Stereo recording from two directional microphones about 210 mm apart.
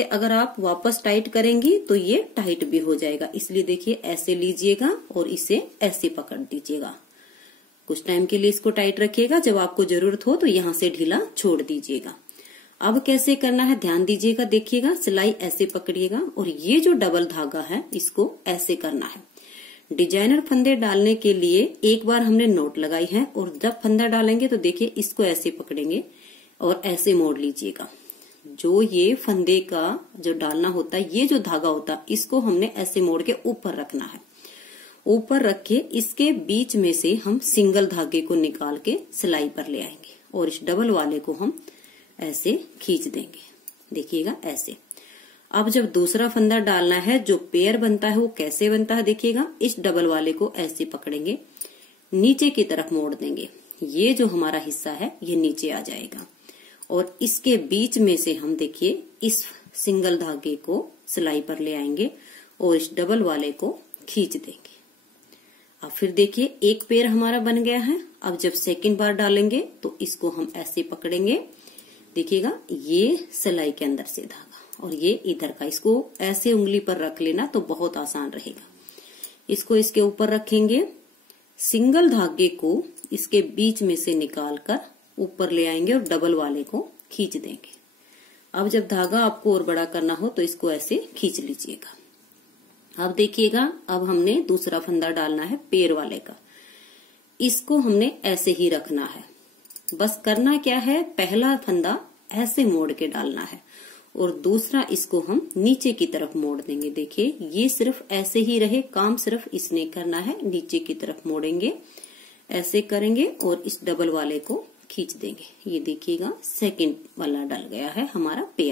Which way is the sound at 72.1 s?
35° left (ahead or behind).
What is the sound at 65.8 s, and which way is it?
Speech, 40° left (ahead or behind).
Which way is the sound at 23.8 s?
40° left (ahead or behind).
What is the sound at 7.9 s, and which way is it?
Speech, 40° left (ahead or behind).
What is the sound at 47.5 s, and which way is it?
Speech, 35° left (ahead or behind).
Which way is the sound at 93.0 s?
40° left (ahead or behind).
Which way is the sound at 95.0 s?
40° left (ahead or behind).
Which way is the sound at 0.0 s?
45° left (ahead or behind).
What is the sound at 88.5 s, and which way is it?
Speech, 40° left (ahead or behind).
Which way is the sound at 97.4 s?
40° left (ahead or behind).